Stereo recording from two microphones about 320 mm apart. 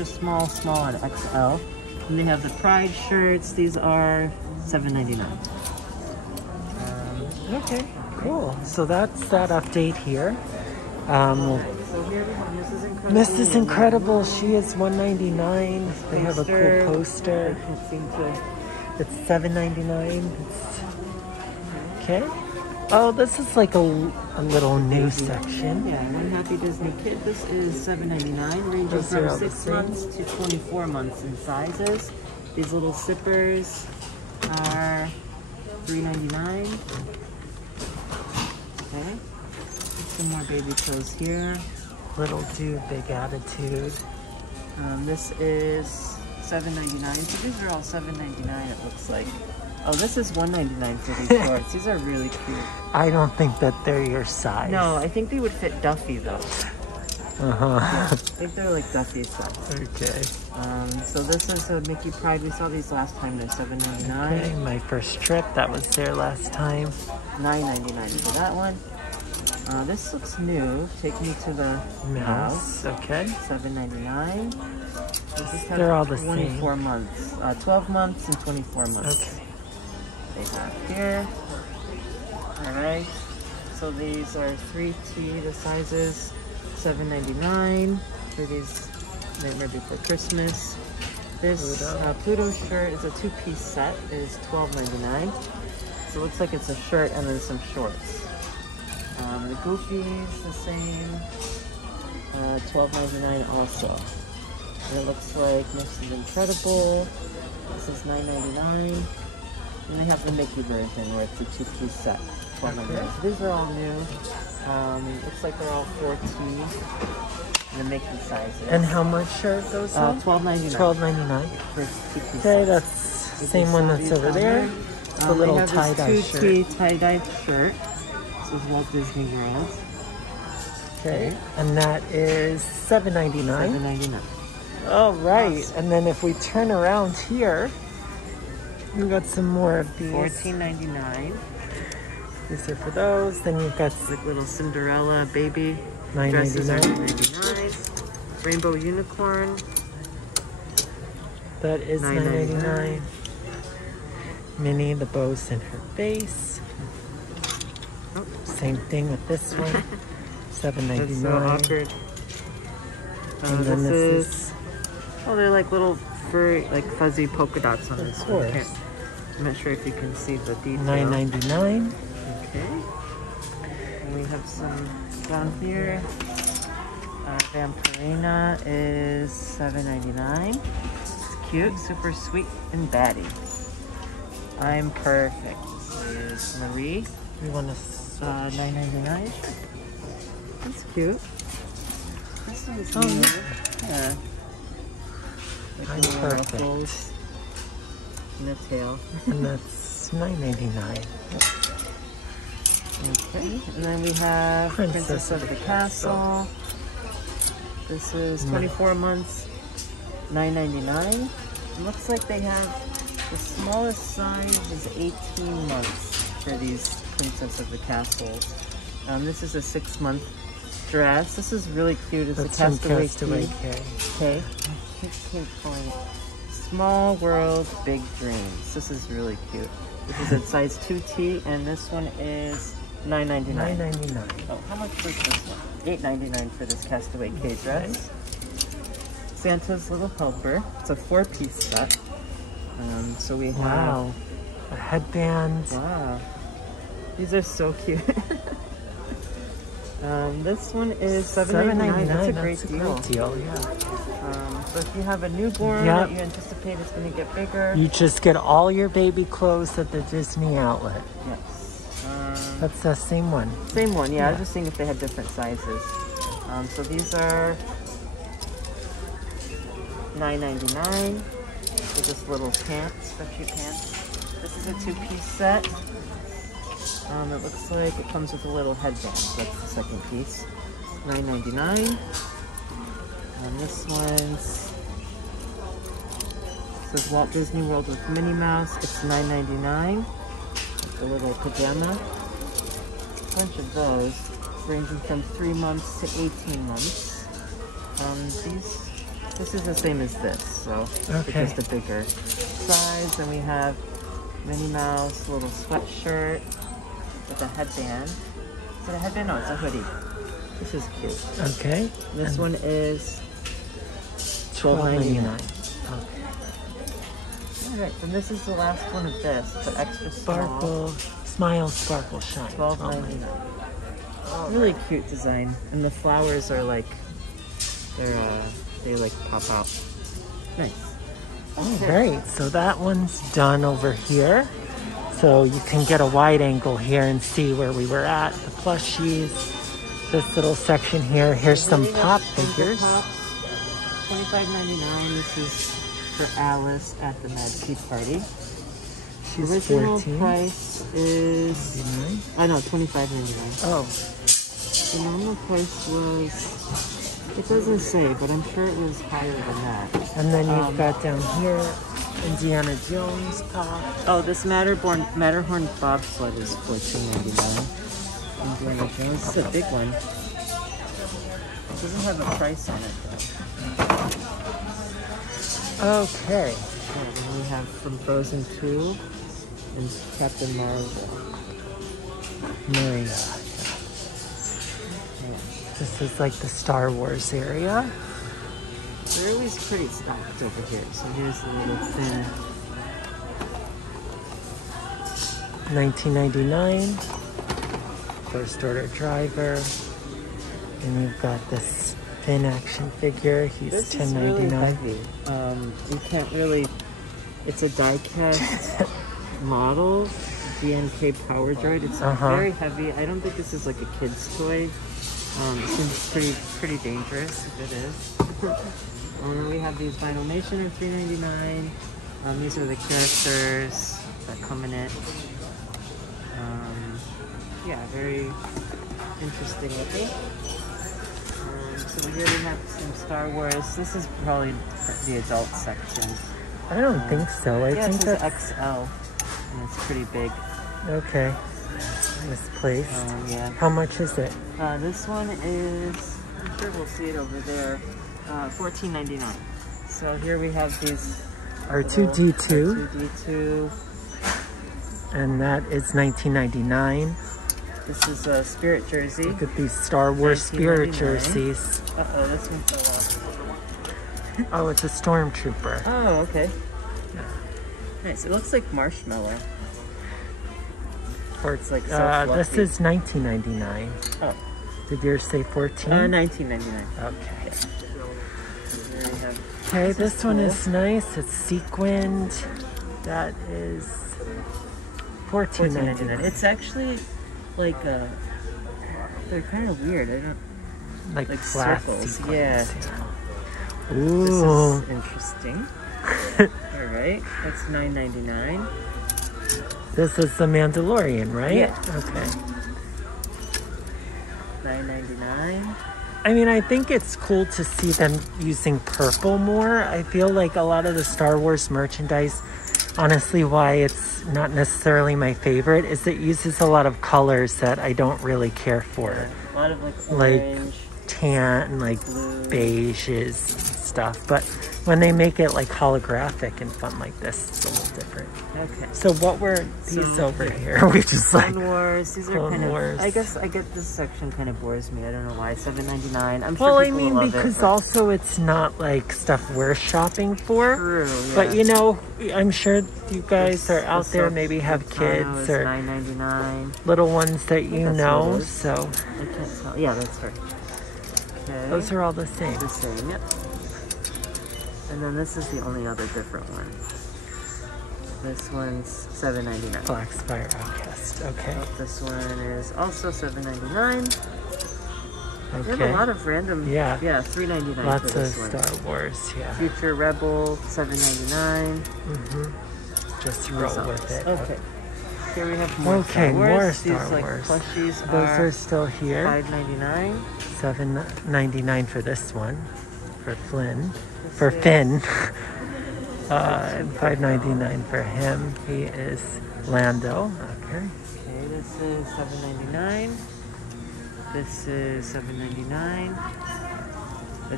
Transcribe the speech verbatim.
Small, small, and X L. And they have the Pride shirts. These are seven ninety-nine. Um, okay, cool. So that's that update here. Um, so here we have Missus Incredible. Missus Incredible. She is one ninety-nine. They have a cool poster. It's seven ninety-nine. Okay. Oh, this is like a, a little new section. Yeah, One Happy Disney Kid. This is seven ninety-nine, ranging from six months to twenty-four months in sizes. These little zippers are three ninety-nine. Okay. Some more baby clothes here. Little Dude, Big Attitude. Um, this is seven ninety-nine. So these are all seven ninety-nine, it looks like. Oh, this is one ninety-nine for these shorts. These are really cute. I don't think that they're your size. No, I think they would fit Duffy though. Uh-huh. Yeah, I think they're like Duffy size. Okay. Um, so this is a Mickey Pride. We saw these last time. They're seven ninety-nine. Okay, my first trip. That was there last time. nine ninety-nine for that one. Uh, this looks new. Take Me to the Mouse. Okay. seven ninety-nine. They're all the same. twenty-four months. Uh, twelve months and twenty-four months. Okay. They have here. Alright. So these are three T, the sizes. seven ninety-nine for these Nightmare Before Christmas. This Pluto, uh, Pluto shirt is a two-piece set. It is twelve ninety-nine. So it looks like it's a shirt and then some shorts. Um, the Goofies, the same. Uh, twelve ninety-nine also. And it looks like Missus Incredible. This is nine ninety-nine. And they have the Mickey version where it's a two-piece set. twelve ninety-nine. Okay. So these are all new. Um, looks like they're all four T. The Mickey sizes. And how much are those? Uh, twelve ninety-nine. twelve ninety-nine. For two-piece. Okay, that's the same one that's over there. It's um, a little tie-dye shirt. two T tie-dye shirt. This is Walt Disney World. Okay, and that is seven ninety-nine. seven ninety-nine. All right, awesome. And then if we turn around here, we got some more of these. fourteen ninety-nine. These are for those. Then you've got like little Cinderella baby nine ninety-nine. Rainbow Unicorn. That is nine ninety-nine. Minnie the bows in her face. Oh. Same thing with this one. seven ninety-nine. That's so awkward. So this, this is, is oh, they're like little furry, like fuzzy polka dots on this one. I'm not sure if you can see the detail. nine ninety-nine. Okay. And we have some down here. Uh, Vampirina is seven ninety-nine. It's cute, super sweet and batty. I'm perfect. This is Marie. We want to uh, nine ninety-nine. That's cute. This one's oh, new. Yeah. Like I'm perfect. Ruffles and the tail. And that's nine ninety-nine. Okay. And then we have Princess, Princess of the Castle. This is twenty-four months, nine ninety-nine. It looks like they have the smallest size is eighteen months for these Princess of the Castles. Um, this is a six month dress. This is really cute. It's That's a Castaway Castaway K. Okay. Small World, Big Dreams. This is really cute. This is at size two T, and this one is nine ninety-nine. nine ninety-nine. Oh, how much was this one? eight ninety-nine for this Castaway K dress. Santa's Little Helper. It's a four-piece set. Um, so we have wow, a headband. Wow, these are so cute. um, this one is seven ninety-nine. That's a great That's deal. A great deal, yeah. Um, so if you have a newborn yep. that you anticipate is going to get bigger, you just get all your baby clothes at the Disney Outlet. Yes. Um, That's the same one. Same one, yeah. yeah. I was just seeing if they had different sizes. Um, so these are nine ninety-nine. They're just little pants, stretchy pants. This is a two-piece set. Um, it looks like it comes with a little headband. So that's the second piece. nine ninety-nine. And this one's it says Walt Disney World with Minnie Mouse. It's nine ninety-nine. A little pajama. A bunch of those, ranging from three months to eighteen months. Um, these, this is the same as this, so okay. It's just a bigger size. And we have Minnie Mouse little sweatshirt with a headband. So I have it now, it's a hoodie. This is cute. Okay. This and one is twelve ninety-nine. Okay. Alright, and this is the last one of this. The extra sparkle, smile, sparkle, shine. twelve ninety-nine. Oh, really right. Cute design. And the flowers are like, they're, uh, they like pop out. Nice. Alright, so that one's done over here. So you can get a wide angle here and see where we were at. The plushies, this little section here. Here's some pop figures. twenty-five ninety-nine. This is for Alice at the Mad Tea Party. She's original fourteen. Price is ninety-nine. I know twenty-five ninety-nine. Oh. The normal price was, it doesn't say, but I'm sure it was higher than that. And then you've um, got down here Indiana Jones pop. Oh, this Matterhorn Matterhorn bobsled is fourteen ninety-nine. Indiana Jones. This is a big one. It doesn't have a price on it though. Okay. Yeah, and we have from Frozen two and Captain Marvel. Maria. Yeah. This is like the Star Wars area. They're always pretty stocked over here. So here's a little thin. nineteen ninety-nine. First order driver. And you've got this thin action figure. He's ten ninety-nine. Really um, you can't really. It's a die-cast model. D N K Power Droid. It's uh-huh. very heavy. I don't think this is like a kid's toy. Um, it seems pretty pretty dangerous if it is. And then we have these Vinylmation at three ninety-nine. Um, these are the characters that come in it. Um, yeah, very interesting looking. Um, so here we have some Star Wars. This is probably the adult section. I don't um, think so. I yeah, think that's X L, and it's pretty big. Okay. Misplaced. Um, yeah. How much is it? Uh, this one is. I'm sure we'll see it over there. Uh, fourteen ninety-nine. So here we have these R two D two. R two D two. And that is nineteen ninety-nine. This is a Spirit jersey. Look at these Star Wars Spirit jerseys. Uh-oh, this one fell off. Oh, it's a Stormtrooper. Oh, okay. Nice. It looks like Marshmallow. Or it's like so uh, this is nineteen ninety-nine. Oh. Did yours say fourteen? Uh, nineteen ninety-nine. Okay. Yeah. Okay, this, this one cool. is nice. It's sequined. That is fourteen ninety-nine. It's actually like a. They're kind of weird. I don't like, like flat circles. Sequins. Yeah. Ooh. This is interesting. All right, that's nine ninety-nine. This is the Mandalorian, right? Yeah. Okay. nine ninety-nine. I mean, I think it's cool to see them using purple more. I feel like a lot of the Star Wars merchandise, honestly, why it's not necessarily my favorite is it uses a lot of colors that I don't really care for. Yeah, a lot of like orange, like tan, like blue, beiges and stuff. But when they make it like holographic and fun like this, it's a little different. Okay. So what were these so, over here? We just like Clone Wars. These Clone are kind Wars. of. I guess I get this section kind of bores me. I don't know why. seven ninety-nine. I'm sure well, people I mean, will love because it, but... also it's not like stuff we're shopping for. True. Yeah. But you know, I'm sure you guys this, are out there. Maybe have kids or nine ninety-nine. Little ones that you know. So. I can't tell. Yeah, that's right. Okay. Those are all the same. The same. Yep. And then this is the only other different one. This one's seven ninety-nine. Black Spire Outcast. Okay. Oh, this one is also seven ninety-nine. Okay. They have a lot of random. Yeah. Yeah, three ninety-nine. Lots for this of one. Star Wars. Yeah. Future Rebel, seven ninety-nine. Mm-hmm. Just roll with it. Okay. Here we have more. Okay, Star Wars. more Star These, Wars. Like, plushies Those are, are still here. five ninety-nine. seven ninety-nine for this one. For Flynn. This for is... Finn. Uh, and five ninety-nine for him. He is Lando. Okay. Okay, this is seven ninety-nine. This is seven ninety-nine.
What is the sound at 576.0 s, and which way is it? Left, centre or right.
Speech, centre.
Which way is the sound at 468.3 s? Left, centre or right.
Right.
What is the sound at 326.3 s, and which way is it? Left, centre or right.
Speech, centre.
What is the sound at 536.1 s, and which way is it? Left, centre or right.
Speech, centre.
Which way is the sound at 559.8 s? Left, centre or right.
Centre.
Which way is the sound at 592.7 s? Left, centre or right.
Left.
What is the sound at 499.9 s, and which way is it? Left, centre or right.
Speech, centre.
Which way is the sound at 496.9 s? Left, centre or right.
Right.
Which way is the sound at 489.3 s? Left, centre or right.
Right.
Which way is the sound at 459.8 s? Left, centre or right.
Centre.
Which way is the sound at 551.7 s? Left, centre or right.
Centre.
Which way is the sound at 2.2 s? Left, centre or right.
Centre.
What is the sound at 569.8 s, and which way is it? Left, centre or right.
Speech, centre.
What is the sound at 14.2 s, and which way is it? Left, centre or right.
Speech, centre.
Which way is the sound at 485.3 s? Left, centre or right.
Centre.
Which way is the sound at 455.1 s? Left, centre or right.
Centre.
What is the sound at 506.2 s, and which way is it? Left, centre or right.
Speech, centre.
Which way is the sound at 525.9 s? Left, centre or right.
Centre.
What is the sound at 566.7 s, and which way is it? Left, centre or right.
Speech, centre.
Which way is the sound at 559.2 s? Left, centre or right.
Centre.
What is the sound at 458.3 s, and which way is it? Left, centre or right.
Speech, right.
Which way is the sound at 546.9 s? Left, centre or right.
Centre.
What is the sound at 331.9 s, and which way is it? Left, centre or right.
Speech, centre.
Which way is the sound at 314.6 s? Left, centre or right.
Right.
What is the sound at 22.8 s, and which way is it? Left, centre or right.
Speech, centre.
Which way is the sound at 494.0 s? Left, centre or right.
Centre.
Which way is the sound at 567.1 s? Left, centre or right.
Right.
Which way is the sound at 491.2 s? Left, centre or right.
Centre.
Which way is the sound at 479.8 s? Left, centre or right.
Centre.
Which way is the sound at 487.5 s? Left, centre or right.
Right.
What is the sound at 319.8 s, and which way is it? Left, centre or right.
Speech, centre.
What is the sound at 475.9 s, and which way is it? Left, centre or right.
Speech, right.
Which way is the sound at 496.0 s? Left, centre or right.
Centre.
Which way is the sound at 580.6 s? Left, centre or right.
Centre.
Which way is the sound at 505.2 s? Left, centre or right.
Right.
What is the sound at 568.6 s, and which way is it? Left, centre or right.
Speech, centre.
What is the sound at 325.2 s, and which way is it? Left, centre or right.
Speech, right.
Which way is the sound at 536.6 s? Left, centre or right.
Centre.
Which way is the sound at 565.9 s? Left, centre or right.
Centre.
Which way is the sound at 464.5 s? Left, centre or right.
Centre.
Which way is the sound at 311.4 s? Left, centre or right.
Centre.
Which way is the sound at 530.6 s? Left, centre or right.
Centre.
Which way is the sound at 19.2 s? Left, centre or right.
Centre.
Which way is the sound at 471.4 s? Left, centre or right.
Centre.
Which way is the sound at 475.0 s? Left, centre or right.
Centre.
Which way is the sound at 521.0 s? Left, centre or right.
Centre.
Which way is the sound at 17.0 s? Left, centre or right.
Centre.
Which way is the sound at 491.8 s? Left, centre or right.
Right.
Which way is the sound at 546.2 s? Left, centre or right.
Centre.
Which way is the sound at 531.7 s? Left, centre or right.
Centre.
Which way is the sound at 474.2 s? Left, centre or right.
Right.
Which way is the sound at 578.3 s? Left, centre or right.
Centre.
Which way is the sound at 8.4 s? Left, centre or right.
Centre.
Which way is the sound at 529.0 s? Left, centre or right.
Centre.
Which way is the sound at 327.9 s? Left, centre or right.
Right.